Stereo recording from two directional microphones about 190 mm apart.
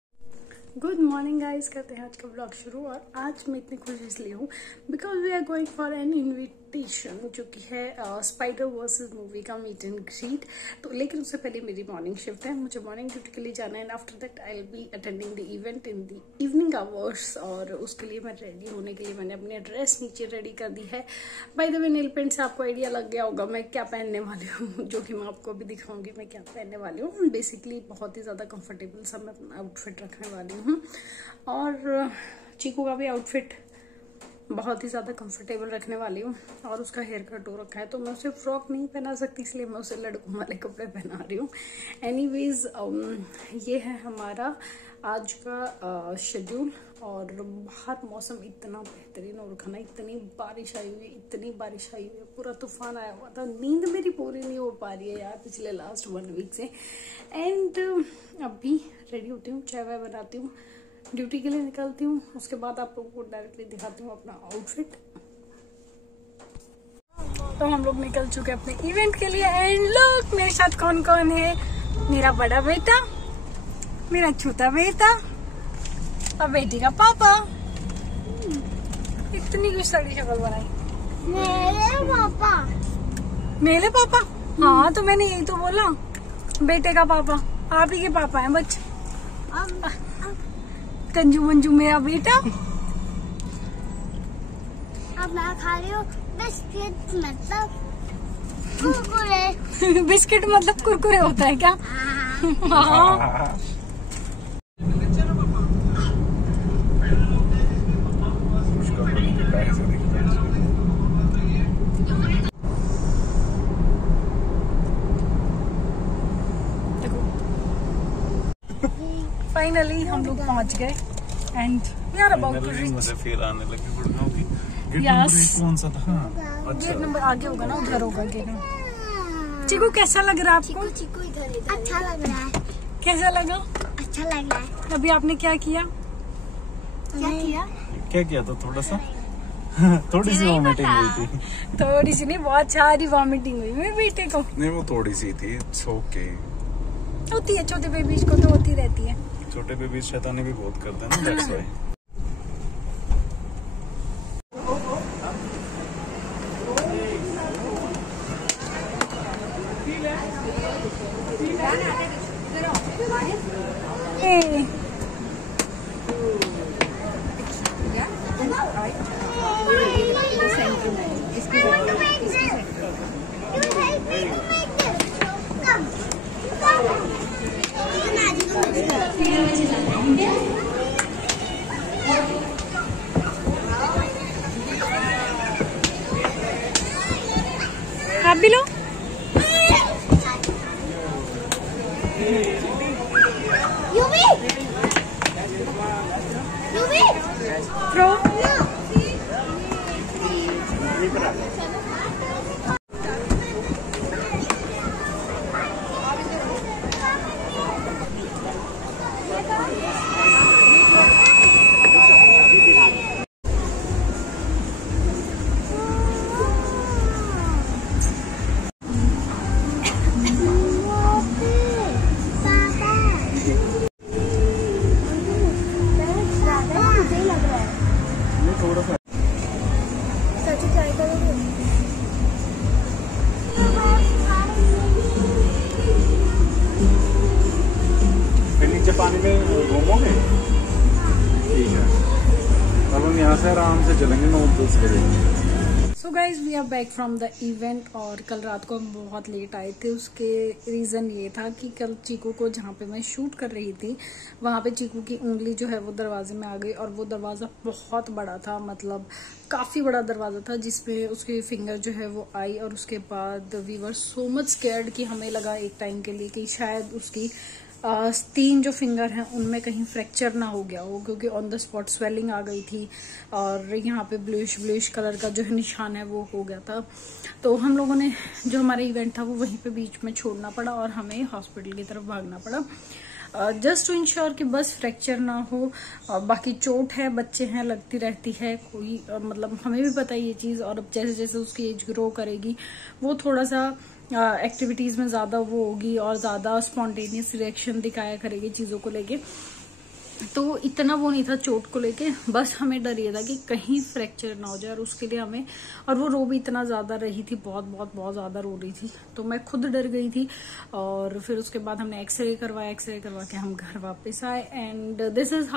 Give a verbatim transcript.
Good morning guys, करते हैं आज का ब्लॉग शुरू। और आज मैं इतनी खुश इसलिए हूँ because we are going for an invitation जो कि है स्पाइडर वर्सेस मूवी का मीट एंड ग्रीट। तो लेकिन उससे पहले मेरी मॉर्निंग शिफ्ट है, मुझे मॉर्निंग ड्यूटी के लिए जाना है and after that I will be attending the event in the evening hours. और उसके लिए मैं रेडी होने के लिए मैंने अपने ड्रेस नीचे रेडी कर दी है। By the way nail paint से आपको आइडिया लग गया होगा मैं क्या पहनने वाली हूँ, जो कि मैं आपको अभी दिखाऊंगी मैं क्या पहनने वाली हूँ। बेसिकली बहुत ही ज़्यादा कंफर्टेबल सा मैं अपना आउटफिट रखने वाली हूँ और चीकू का भी आउटफिट बहुत ही ज़्यादा कंफर्टेबल रखने वाली हूँ। और उसका हेयर कट हो रखा है तो मैं उसे फ्रॉक नहीं पहना सकती, इसलिए मैं उसे लड़कों वाले कपड़े पहना रही हूँ। एनीवेज ये है हमारा आज का शेड्यूल। और बाहर मौसम इतना बेहतरीन हो रखा ना, इतनी बारिश आई हुई इतनी बारिश आई हुई है, पूरा तूफान आया हुआ था। नींद मेरी पूरी नहीं हो पा रही है यार पिछले लास्ट वन वीक से। एंड अभी रेडी होती हूँ, चाय वाय बनाती हूँ, ड्यूटी के लिए निकलती हूँ। उसके बाद आप लोगों को डायरेक्टली दिखाती हूँ अपना आउटफिट। तो हम लोग निकल चुके अपने इवेंट के लिए। एंड लोग मेरे साथ कौन कौन है, मेरा बड़ा बेटा, मेरा छोटा बेटा और बेटी का पापा। इतनी कुछ सड़ी शक्ल बनाई। मेरे पापा मेरे पापा हाँ तो मैंने यही तो बोला, बेटे का पापा आप ही के पापा हैं बच्चे। कंजू मंजू मेरा बेटा। अब मैं खा रही हूँ बिस्किट, मतलब कुरकुरे। बिस्किट मतलब कुरकुरे होता है क्या? हाँ। फाइनली हम लोग पहुंच गए and we are about to reach. मुझे फील आने लगी गुड़गांव की। गेट नंबर कौन सा था? अच्छा, गेट नंबर आगे होगा ना, उधर होगा गेट नंबर। चिकू कैसा लग रहा है आपको? चिकू इधर इधर। अच्छा लग रहा है। कैसा लगा? अच्छा लग रहा है। अभी आपने क्या किया? क्या किया? क्या किया था? थोड़ा सा थोड़ी सी वॉमिटिंग हुई थी। थोड़ी सी नहीं, बहुत सारी वॉमिटिंग हुई मेरे बेटे को। नहीं वो थोड़ी सी थी, इट्स ओके। होती है, छोटे बेबीज को तो होती रहती है। छोटे बेबीज शैतानी भी बहुत करते हैं ना, दैट्स व्हाई। सेंटर में इसके आप भी लो। Yuvi, Yuvi, throw. पानी में घूमोगे? ठीक है, अब हम यहाँ से आराम से चलेंगे नौ दस बजे। So guys we are back from the event. और कल रात को हम बहुत लेट आए थे। उसके रीज़न ये था कि कल चीकू को जहाँ पे मैं शूट कर रही थी वहाँ पे चीकू की उंगली जो है वो दरवाजे में आ गई। और वो दरवाज़ा बहुत बड़ा था, मतलब काफ़ी बड़ा दरवाज़ा था जिसमें उसकी फिंगर जो है वो आई। और उसके बाद we were so much scared कि हमें लगा एक टाइम के लिए कि शायद उसकी Uh, तीन जो फिंगर हैं उनमें कहीं फ्रैक्चर ना हो गया हो, क्योंकि ऑन द स्पॉट स्वेलिंग आ गई थी और यहाँ पे ब्लूइश ब्लूइश कलर का जो है निशान है वो हो गया था। तो हम लोगों ने जो हमारा इवेंट था वो वहीं पे बीच में छोड़ना पड़ा और हमें हॉस्पिटल की तरफ भागना पड़ा जस्ट टू इंश्योर कि बस फ्रैक्चर ना हो। uh, बाकी चोट है, बच्चे हैं, लगती रहती है कोई, uh, मतलब हमें भी पता है ये चीज़। और अब जैसे जैसे उसकी एज ग्रो करेगी वो थोड़ा सा एक्टिविटीज़ uh, में ज़्यादा वो होगी और ज़्यादा स्पॉन्टेनियस रिएक्शन दिखाया करेगी चीज़ों को लेके। तो इतना वो नहीं था चोट को लेके, बस हमें डर ये था कि कहीं फ्रैक्चर ना हो जाए। और उसके लिए हमें, और वो रो भी इतना ज़्यादा रही थी, बहुत बहुत बहुत ज़्यादा रो रही थी, तो मैं खुद डर गई थी। और फिर उसके बाद हमने एक्सरे करवाया, एक्सरे करवा के हम घर वापस आए। And this is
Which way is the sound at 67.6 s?
10° right (ahead or behind).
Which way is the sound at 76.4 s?
20° right (ahead or behind).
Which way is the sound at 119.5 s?
10° right (ahead or behind).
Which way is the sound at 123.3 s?
35° left (ahead or behind).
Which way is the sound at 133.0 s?
20° right (ahead or behind).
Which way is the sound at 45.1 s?
10° right (ahead or behind).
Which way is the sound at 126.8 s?
15° right (ahead or behind).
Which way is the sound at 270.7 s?
15° right (ahead or behind).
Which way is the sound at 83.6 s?
20° right (ahead or behind).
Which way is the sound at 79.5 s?
20° right (ahead or behind).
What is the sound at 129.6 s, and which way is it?
Speech, 20° right (ahead or behind).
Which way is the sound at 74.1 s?
15° right (ahead or behind).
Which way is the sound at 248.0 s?
20° right (ahead or behind).